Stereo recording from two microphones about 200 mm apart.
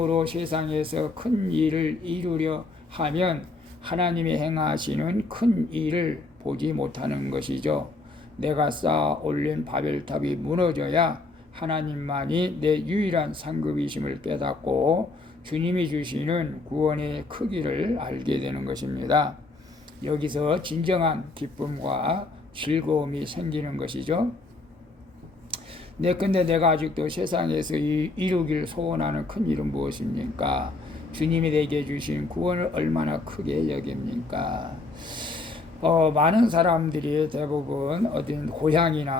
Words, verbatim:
으로 세상에서 큰 일을 이루려 하면 하나님이 행하시는 큰 일을 보지 못하는 것이죠. 내가 쌓아 올린 바벨탑이 무너져야 하나님만이 내 유일한 상급이심을 깨닫고 주님이 주시는 구원의 크기를 알게 되는 것입니다. 여기서 진정한 기쁨과 즐거움이 생기는 것이죠. 네, 근데 내가 아직도 세상에서 이루길 소원하는 큰 일은 무엇입니까? 주님이 내게 주신 구원을 얼마나 크게 여깁니까? 어, 많은 사람들이 대부분 어딘 고향이나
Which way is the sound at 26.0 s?
30° right (ahead or behind).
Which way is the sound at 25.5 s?
30° right (ahead or behind).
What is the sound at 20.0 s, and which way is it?
Speech, 25° right (ahead or behind).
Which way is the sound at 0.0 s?
25° right (ahead or behind).